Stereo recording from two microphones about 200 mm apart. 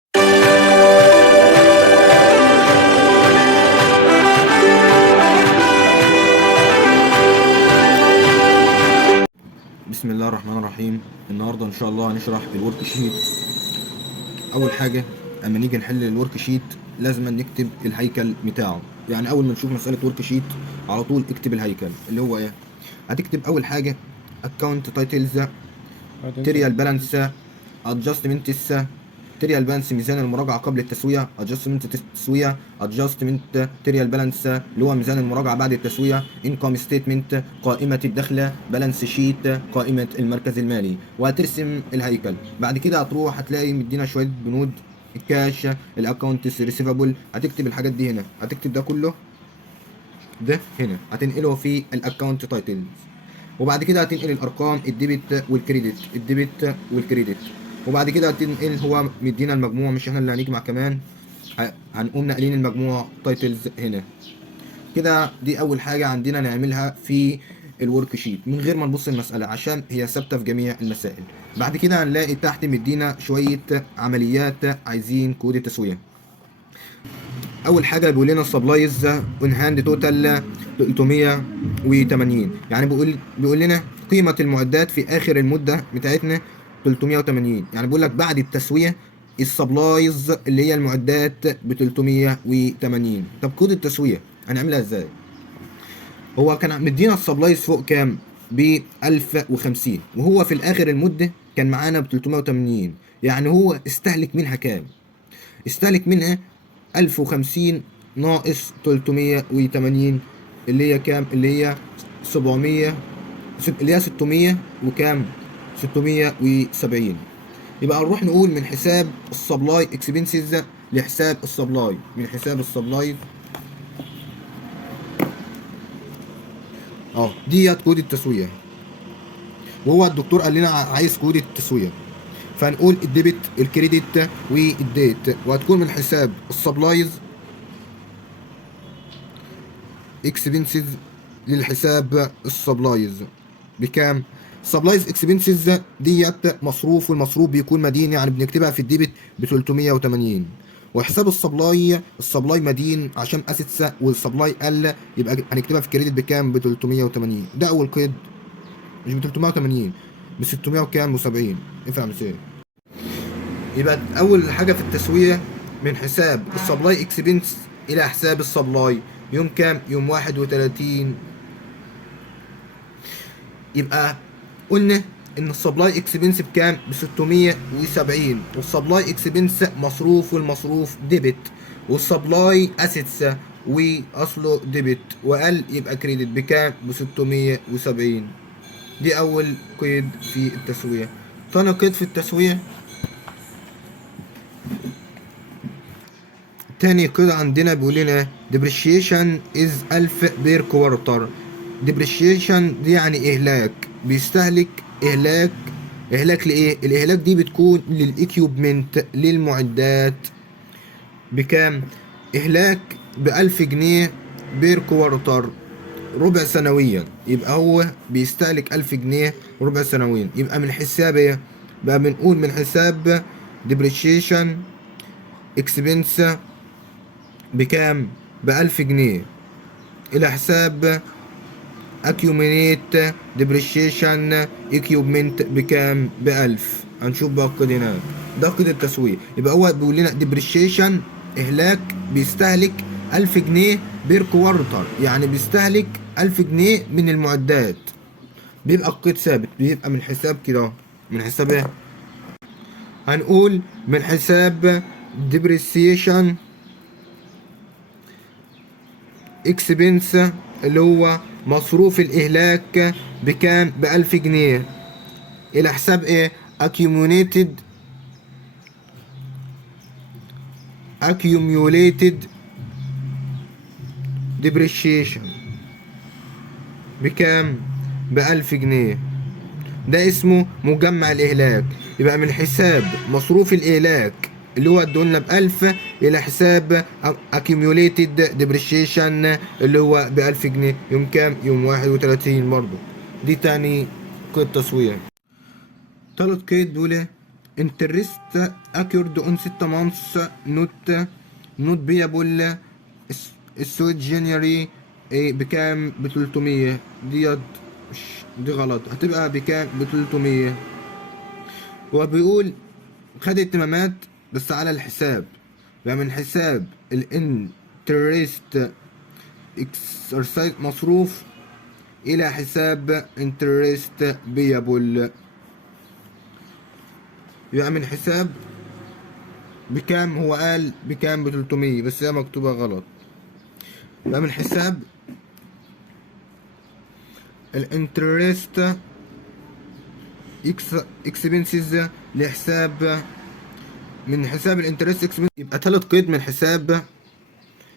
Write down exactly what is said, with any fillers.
بسم الله الرحمن الرحيم. النهارده ان شاء الله هنشرح الورك شيت. اول حاجه اما نيجي نحل الورك شيت لازم نكتب الهيكل بتاعه. يعني اول ما نشوف مساله ورك شيت على طول اكتب الهيكل اللي هو ايه. هتكتب اول حاجه اكونت تايتلز، تريال بالانس، ادجستمنتس، تريال بالانس ميزان المراجعه قبل التسويه، ادجستمنت التسويه، ادجستمنت تريال بالانس اللي هو ميزان المراجعه بعد التسويه، انكم ستيتمنت قائمه الدخل، بالانس شيت قائمه المركز المالي، وهترسم الهيكل. بعد كده هتروح هتلاقي مدينا شويه بنود، الكاش، الاكونتس ريسيفابل، هتكتب الحاجات دي هنا، هتكتب ده كله ده هنا، هتنقله في الاكونت تايتلز. وبعد كده هتنقل الارقام الديبت والكريدت، الديبت والكريدت. وبعد كده هتنقل، هو مدينا المجموع مش احنا اللي هنجمع كمان، هنقوم ناقلين المجموع تايتلز هنا كده. دي اول حاجه عندنا نعملها في الورك شيت من غير ما نبص المساله عشان هي ثابته في جميع المسائل. بعد كده هنلاقي تحت مدينا شويه عمليات عايزين كود التسويه. اول حاجه بيقول لنا السبلايز اون هاند توتال ثلاثمية وتمانين، يعني بيقول بيقول لنا قيمه المعدات في اخر المده بتاعتنا ثلاثمية وتمانين، يعني بيقول لك بعد التسويه السبلايز اللي هي المعدات ب ثلاثمية وتمانين. طب كود التسويه هنعملها ازاي؟ هو كان مدينا السبلايز فوق كام؟ ب ألف وخمسين، وهو في الاخر المده كان معانا ب ثلاثمية وتمانين، يعني هو استهلك منها كام؟ استهلك منها ألف وخمسين ناقص ثلاثمية وتمانين اللي هي كام؟ اللي هي سبعمية، اللي هي ستمية وكام؟ ستمية وسبعين. يبقى نروح نقول من حساب السبلاي اكسبنسز لحساب السبلاي، من حساب السبلاي اه ديت كود التسويه، وهو الدكتور قال لنا عايز كود التسويه، فهنقول الديبت الكريدت والديت، وهتكون من حساب السبلايز اكسبنسز للحساب السبلايز بكام؟ سبلايز اكسبنسز ديت مصروف، والمصروف بيكون مدين، يعني بنكتبها في الديبت ب ثلاثمية وتمانين. وحساب السبلاي السبلاي مدين عشان اسيتس والسبلاي قل، يبقى هنكتبها في الكريدت بكام؟ ب ثلاثمية وتمانين. ده اول قيد، مش ب ثلاثمية وتمانين، ب ستمية وكام؟ وسبعين. ينفع مثال. يبقى اول حاجه في التسويه من حساب السبلاي اكسبنس الى حساب السبلاي يوم كام؟ يوم واحد وتلاتين. يبقى قلنا ان السبلاي اكسبنس بكام؟ ب ستمية وسبعين، والسبلاي اكسبنس مصروف، والمصروف ديبت، والسبلاي اسيتس واصله ديبت وقال يبقى كريدت بكام؟ ب ستمية وسبعين. دي أول قيد في التسوية. تاني قيد في التسوية، تاني قيد عندنا بيقول لنا depreciation is ألف بير كوارتر. depreciation دي يعني إهلاك، بيستهلك إهلاك إهلاك لإيه؟ الإهلاك دي بتكون للإكيوبمنت للمعدات بكام؟ إهلاك بألف جنيه بير كوارتر ربع سنويا، يبقى هو بيستهلك ألف جنيه ربع سنويا. يبقى من حساب ايه؟ بقى بنقول من حساب depreciation expense بكام؟ بألف جنيه إلى حساب accumulate depreciation equipment بكام؟ بألف. هنشوف بقى القيد هناك، ده قيد التسوية. يبقى هو بيقول لنا depreciation إهلاك بيستهلك ألف جنيه بير كوارتر، يعني بيستهلك ألف جنيه من المعدات. بيبقى القيد ثابت، بيبقى من حساب كده، من حساب ايه؟ هنقول من حساب depreciation expense اللي هو مصروف الإهلاك بكام؟ بألف جنيه إلى حساب ايه؟ accumulated accumulated depreciation بكام؟ بألف جنيه. ده اسمه مجمع الإهلاك. يبقى من حساب مصروف الإهلاك اللي هو ادولنا بألف إلى حساب accumulated depreciation اللي هو بألف جنيه. يوم كام؟ يوم واحد وتلاتين برضو. دي تاني قيد تسوية. تالت قيد بيقول interest accrued on six months not not payable السويد جينيري بكام؟ بتلتمية. ديت دي غلط، هتبقى بكام؟ بتلتمية. هو بيقول خد اهتمامات بس على الحساب، بقى من حساب الانترست اكسرسايز مصروف الى حساب انترست بيابل. يبقى من حساب بكام؟ هو قال بكام؟ بتلتمية بس هي مكتوبة غلط. يبقى من حساب الانترست اكسبنسز لحساب من حساب الانترست اكسبنسز. يبقى تالت قيد من حساب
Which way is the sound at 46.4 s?
60° right (ahead or behind).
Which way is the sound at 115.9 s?
55° left (ahead or behind).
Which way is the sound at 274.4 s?
55° right (ahead or behind).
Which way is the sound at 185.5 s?
60° left (ahead or behind).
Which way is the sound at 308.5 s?
60° left (ahead or behind).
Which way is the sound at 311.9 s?
60° left (ahead or behind).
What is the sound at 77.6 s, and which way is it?
Speech, 60° left (ahead or behind).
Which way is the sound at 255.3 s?
60° right (ahead or behind).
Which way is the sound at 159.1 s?
40° left (ahead or behind).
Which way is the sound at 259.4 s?
55° right (ahead or behind).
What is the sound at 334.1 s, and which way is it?
Speech, 50° left (ahead or behind).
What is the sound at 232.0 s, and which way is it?
Speech, 60° right (ahead or behind).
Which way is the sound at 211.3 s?
50° right (ahead or behind).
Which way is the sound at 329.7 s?
65° left (ahead or behind).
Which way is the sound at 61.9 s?
55° right (ahead or behind).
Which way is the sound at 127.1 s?
50° left (ahead or behind).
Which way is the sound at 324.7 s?
55° left (ahead or behind).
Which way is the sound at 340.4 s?
60° left (ahead or behind).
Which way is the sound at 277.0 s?
55° right (ahead or behind).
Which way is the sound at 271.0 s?
60° right (ahead or behind).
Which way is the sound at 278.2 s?
55° right (ahead or behind).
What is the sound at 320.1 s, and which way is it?
Speech, 55° left (ahead or behind).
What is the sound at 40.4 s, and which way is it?
Speech, 60° right (ahead or behind).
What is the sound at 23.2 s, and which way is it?
Speech, 60° right (ahead or behind).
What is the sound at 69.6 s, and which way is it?
Speech, 60° right (ahead or behind).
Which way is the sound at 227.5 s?
60° right (ahead or behind).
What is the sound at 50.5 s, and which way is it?
Speech, 60° right (ahead or behind).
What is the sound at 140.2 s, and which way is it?
Speech, 55° left (ahead or behind).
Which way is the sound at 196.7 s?
55° right (ahead or behind).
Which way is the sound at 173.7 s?
60° left (ahead or behind).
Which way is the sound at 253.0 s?
65° right (ahead or behind).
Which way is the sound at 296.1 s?
60° left (ahead or behind).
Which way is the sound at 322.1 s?
55° left (ahead or behind).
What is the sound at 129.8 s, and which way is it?
Speech, 45° left (ahead or behind).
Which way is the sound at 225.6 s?
55° right (ahead or behind).